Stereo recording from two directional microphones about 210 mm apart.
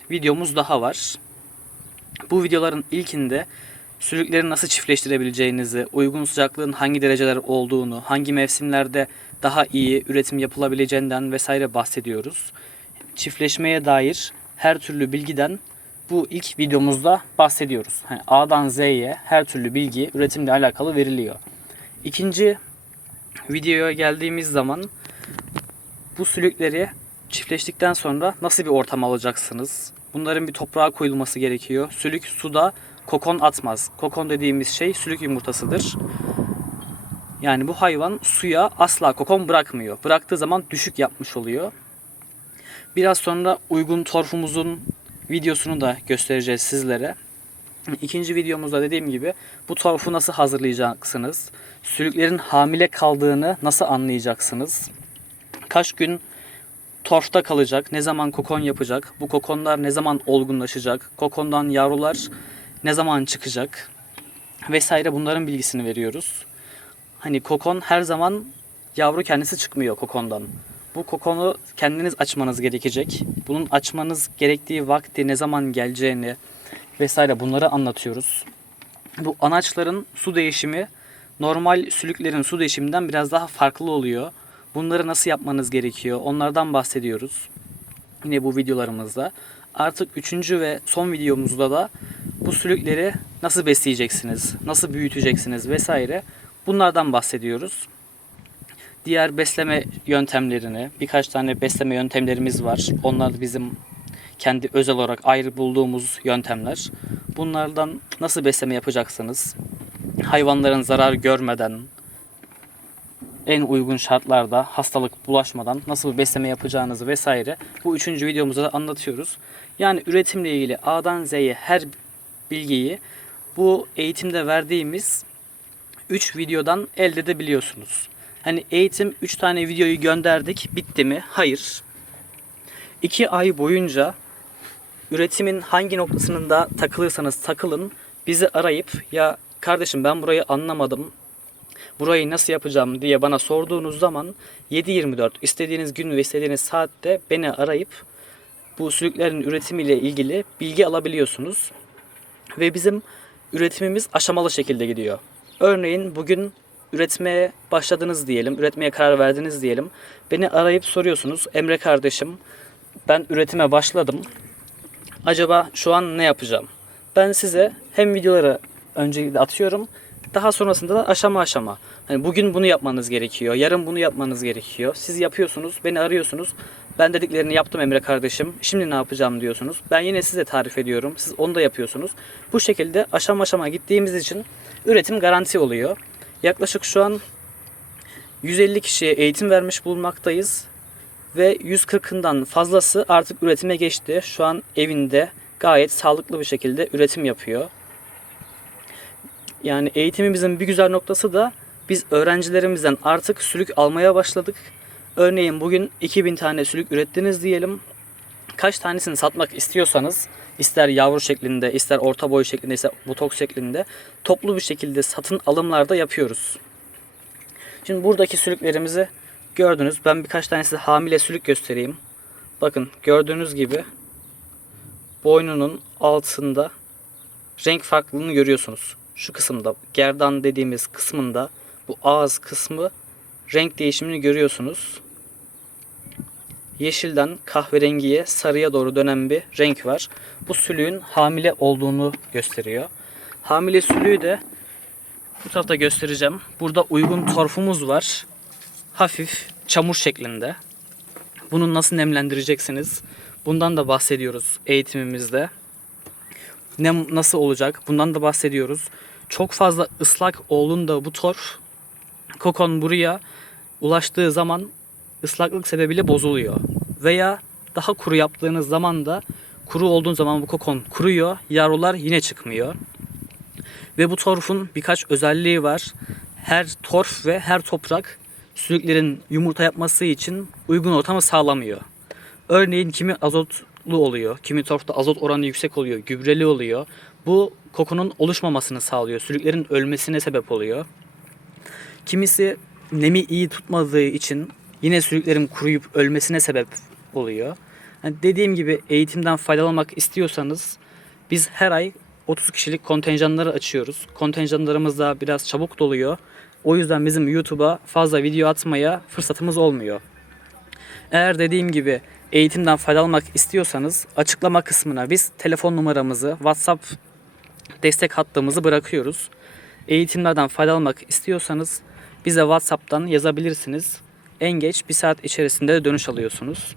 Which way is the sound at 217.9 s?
10° left (ahead or behind).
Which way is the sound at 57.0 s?
5° left (ahead or behind).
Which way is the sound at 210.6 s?
5° left (ahead or behind).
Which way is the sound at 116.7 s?
10° left (ahead or behind).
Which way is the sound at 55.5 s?
Centre (ahead or behind).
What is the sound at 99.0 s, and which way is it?
Speech, 5° left (ahead or behind).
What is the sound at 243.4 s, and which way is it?
Speech, 10° right (ahead or behind).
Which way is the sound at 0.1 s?
Centre (ahead or behind).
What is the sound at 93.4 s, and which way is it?
Speech, centre (ahead or behind).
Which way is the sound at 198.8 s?
5° left (ahead or behind).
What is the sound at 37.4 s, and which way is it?
Speech, centre (ahead or behind).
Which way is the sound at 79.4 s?
5° right (ahead or behind).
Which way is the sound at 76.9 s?
15° left (ahead or behind).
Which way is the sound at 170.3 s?
Centre (ahead or behind).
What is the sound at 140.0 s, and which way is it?
Speech, centre (ahead or behind).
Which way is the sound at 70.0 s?
10° left (ahead or behind).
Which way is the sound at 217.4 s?
5° right (ahead or behind).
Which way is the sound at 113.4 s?
10° left (ahead or behind).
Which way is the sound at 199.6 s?
5° left (ahead or behind).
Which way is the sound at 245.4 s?
Centre (ahead or behind).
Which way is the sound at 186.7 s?
Centre (ahead or behind).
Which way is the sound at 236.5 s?
Centre (ahead or behind).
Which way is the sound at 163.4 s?
10° left (ahead or behind).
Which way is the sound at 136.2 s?
5° right (ahead or behind).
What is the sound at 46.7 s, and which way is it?
Speech, centre (ahead or behind).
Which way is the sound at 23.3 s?
Centre (ahead or behind).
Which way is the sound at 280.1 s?
10° left (ahead or behind).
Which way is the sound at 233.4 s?
Centre (ahead or behind).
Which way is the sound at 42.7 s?
Centre (ahead or behind).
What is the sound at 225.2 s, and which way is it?
Speech, 5° right (ahead or behind).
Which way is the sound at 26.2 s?
5° left (ahead or behind).